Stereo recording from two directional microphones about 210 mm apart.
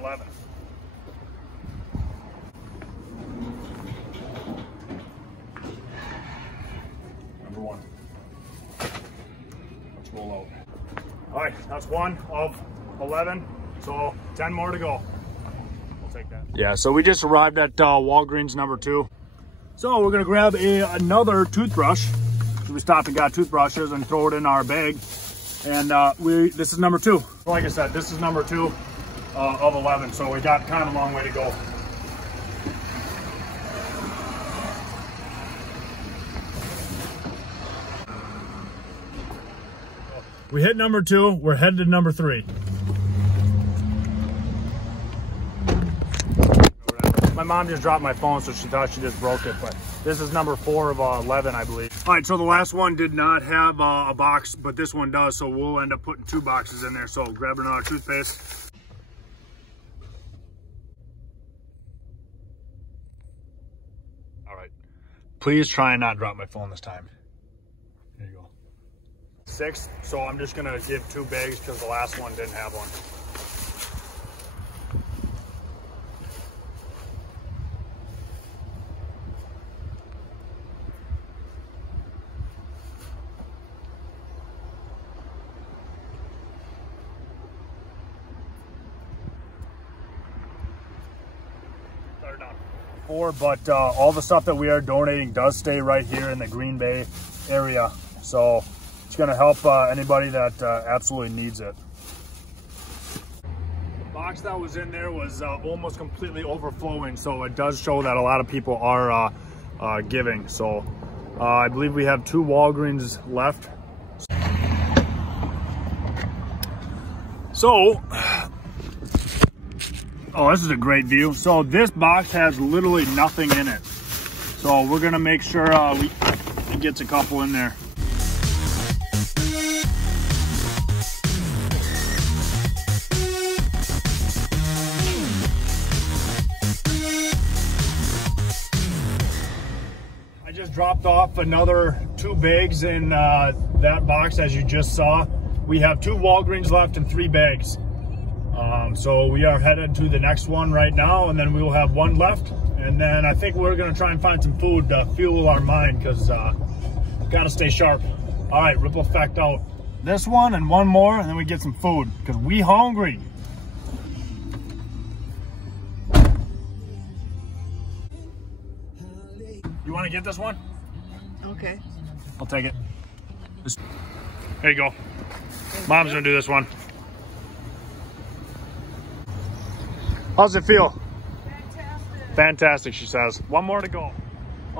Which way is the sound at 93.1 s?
10° right (ahead or behind).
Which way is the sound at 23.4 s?
10° right (ahead or behind).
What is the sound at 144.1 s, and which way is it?
Speech, 45° right (ahead or behind).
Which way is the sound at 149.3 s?
50° right (ahead or behind).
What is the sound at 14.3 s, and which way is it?
Speech, centre (ahead or behind).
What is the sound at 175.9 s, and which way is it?
Speech, centre (ahead or behind).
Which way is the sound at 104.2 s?
Centre (ahead or behind).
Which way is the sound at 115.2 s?
30° left (ahead or behind).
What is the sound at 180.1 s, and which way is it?
Speech, 15° right (ahead or behind).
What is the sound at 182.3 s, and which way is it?
Speech, 10° right (ahead or behind).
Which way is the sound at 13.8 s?
10° right (ahead or behind).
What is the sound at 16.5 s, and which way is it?
A man's voice, 20° right (ahead or behind).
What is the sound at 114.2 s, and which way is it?
Vehicle, 50° left (ahead or behind).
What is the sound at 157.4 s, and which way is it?
Speech, 50° right (ahead or behind).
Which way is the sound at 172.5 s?
15° right (ahead or behind).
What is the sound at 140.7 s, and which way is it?
Speech, 50° right (ahead or behind).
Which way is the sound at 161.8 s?
5° right (ahead or behind).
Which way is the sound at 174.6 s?
Centre (ahead or behind).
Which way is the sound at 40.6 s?
15° left (ahead or behind).